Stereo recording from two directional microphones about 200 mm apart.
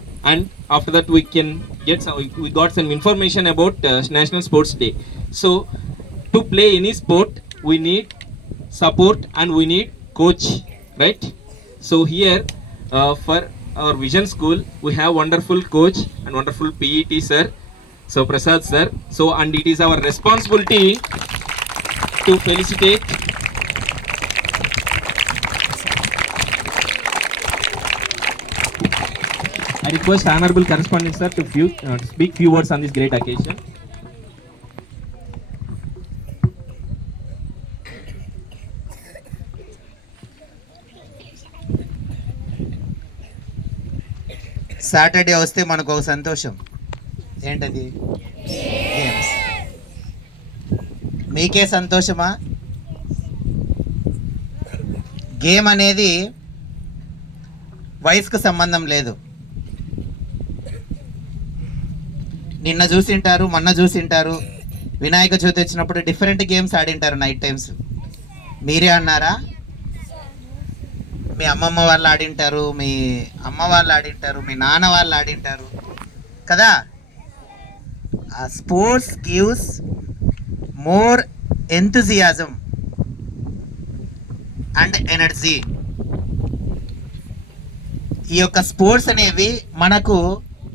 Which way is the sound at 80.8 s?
15° left (ahead or behind).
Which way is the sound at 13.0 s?
20° left (ahead or behind).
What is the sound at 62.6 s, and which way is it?
Speech, 25° left (ahead or behind).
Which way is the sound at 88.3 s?
20° left (ahead or behind).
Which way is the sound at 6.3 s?
20° left (ahead or behind).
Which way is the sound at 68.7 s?
15° left (ahead or behind).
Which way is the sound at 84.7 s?
15° left (ahead or behind).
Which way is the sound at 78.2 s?
15° left (ahead or behind).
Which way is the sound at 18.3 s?
20° left (ahead or behind).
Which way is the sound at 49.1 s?
55° left (ahead or behind).